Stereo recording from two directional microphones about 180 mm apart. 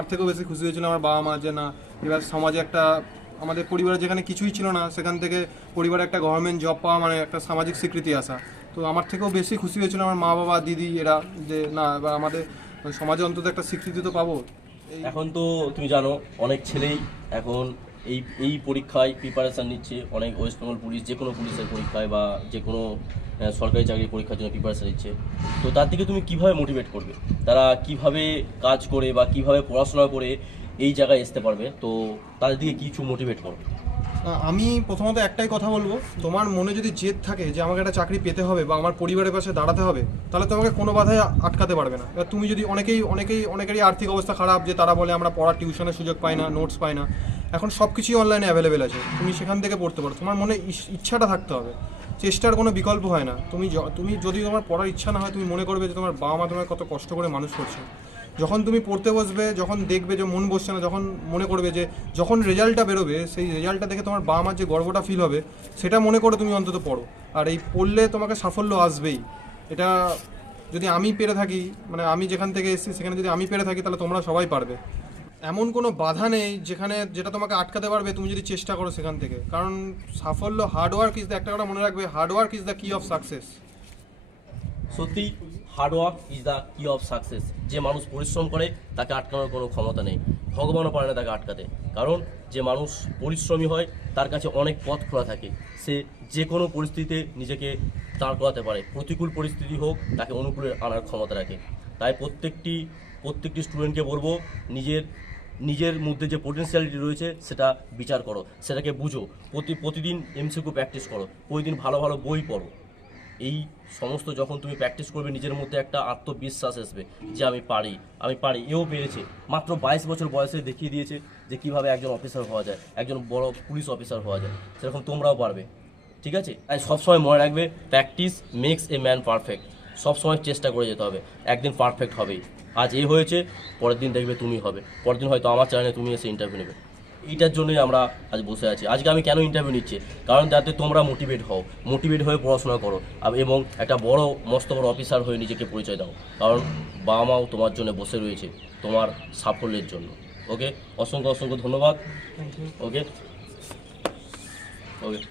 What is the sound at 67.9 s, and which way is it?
A man's voice, 10° right (ahead or behind).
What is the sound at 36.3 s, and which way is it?
A man's voice, 10° right (ahead or behind).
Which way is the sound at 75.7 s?
35° right (ahead or behind).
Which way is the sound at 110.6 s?
10° left (ahead or behind).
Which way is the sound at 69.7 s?
40° right (ahead or behind).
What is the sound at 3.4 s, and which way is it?
Speech, 35° right (ahead or behind).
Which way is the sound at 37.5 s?
5° right (ahead or behind).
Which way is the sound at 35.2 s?
35° right (ahead or behind).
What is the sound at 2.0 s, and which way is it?
Speech, 10° right (ahead or behind).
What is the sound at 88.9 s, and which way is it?
A man's voice, 5° left (ahead or behind).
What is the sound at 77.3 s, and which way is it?
A man's voice, 10° right (ahead or behind).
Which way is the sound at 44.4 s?
10° right (ahead or behind).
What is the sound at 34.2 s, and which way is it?
Speech, 20° right (ahead or behind).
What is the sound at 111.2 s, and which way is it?
A man's voice, 10° left (ahead or behind).